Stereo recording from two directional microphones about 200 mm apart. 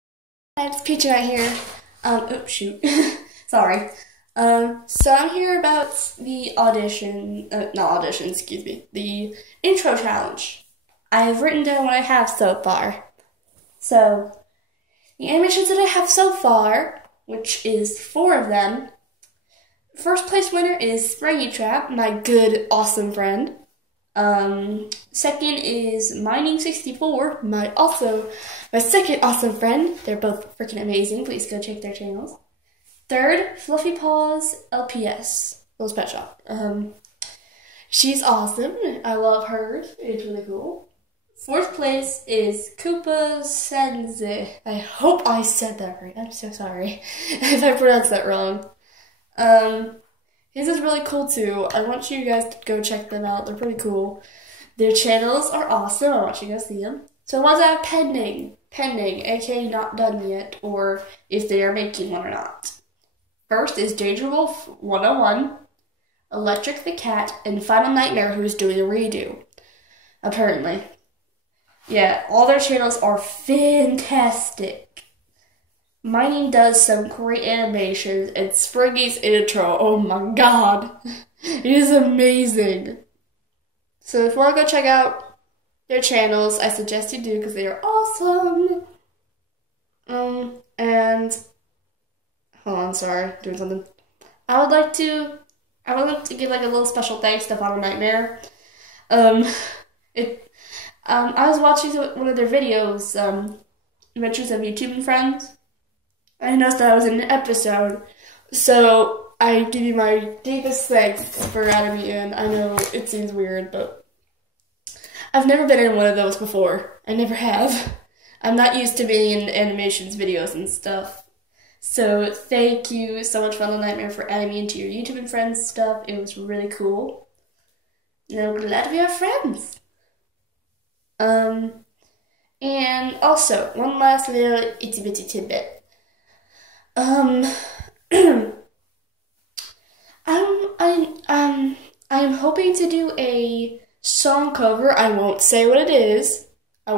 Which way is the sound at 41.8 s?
45° right (ahead or behind).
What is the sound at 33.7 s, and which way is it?
Speech, 45° right (ahead or behind).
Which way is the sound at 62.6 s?
40° right (ahead or behind).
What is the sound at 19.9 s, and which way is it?
A woman's voice, 45° right (ahead or behind).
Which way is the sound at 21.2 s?
40° right (ahead or behind).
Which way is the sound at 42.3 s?
45° right (ahead or behind).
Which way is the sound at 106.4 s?
45° right (ahead or behind).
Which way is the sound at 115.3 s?
40° right (ahead or behind).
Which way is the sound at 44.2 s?
40° right (ahead or behind).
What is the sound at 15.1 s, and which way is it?
A woman's voice, 40° right (ahead or behind).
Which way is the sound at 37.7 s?
40° right (ahead or behind).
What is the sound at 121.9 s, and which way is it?
Speech, 40° right (ahead or behind).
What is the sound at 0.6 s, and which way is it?
Speech, 40° right (ahead or behind).